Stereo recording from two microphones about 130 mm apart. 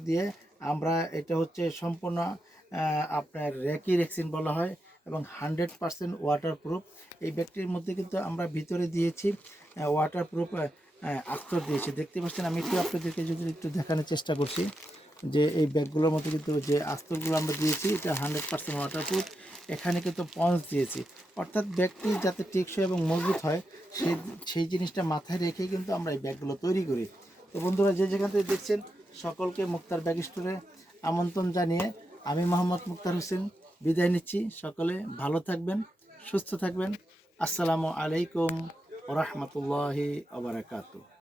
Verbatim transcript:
দিয়ে আমরা এটা হচ্ছে সম্পূর্ণ আপনার রেকি রেক্সিন বলা হয় এবং হান্ড্রেড পারসেন্ট ওয়াটারপ্রুফ। এই ব্যাগটির মধ্যে কিন্তু আমরা ভিতরে দিয়েছি ওয়াটারপ্রুফ আস্তর দিয়েছি। দেখতে পাচ্ছেন, আমি একটু আপনাদেরকে যদি একটু দেখানোর চেষ্টা করছি যে এই ব্যাগগুলোর মধ্যে কিন্তু যে আস্তরগুলো আমরা দিয়েছি এটা হান্ড্রেড পারসেন্ট ওয়াটারপ্রুফ। এখানে কিন্তু পঞ্চ দিয়েছি, অর্থাৎ ব্যাগটি যাতে টেকসই এবং মজবুত হয় সেই সেই জিনিসটা মাথায় রেখেই কিন্তু আমরা এই ব্যাগগুলো তৈরি করি। তো বন্ধুরা, যে যেখান থেকে দেখছেন সকলকে মুক্তার ব্যাগ স্টোরে আমন্ত্রণ জানিয়ে আমি মোহাম্মদ মুক্তার হোসেন বিদায় নিচ্ছি। সকলে ভালো থাকবেন, সুস্থ থাকবেন। আসসালামু আলাইকুম ওয়া রাহমাতুল্লাহি ওয়া বারাকাতুহু।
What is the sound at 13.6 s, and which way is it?
Speech, 25° left (ahead or behind).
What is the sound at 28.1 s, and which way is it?
Speech, 5° left (ahead or behind).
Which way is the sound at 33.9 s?
15° left (ahead or behind).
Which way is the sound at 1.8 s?
10° left (ahead or behind).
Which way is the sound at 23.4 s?
20° left (ahead or behind).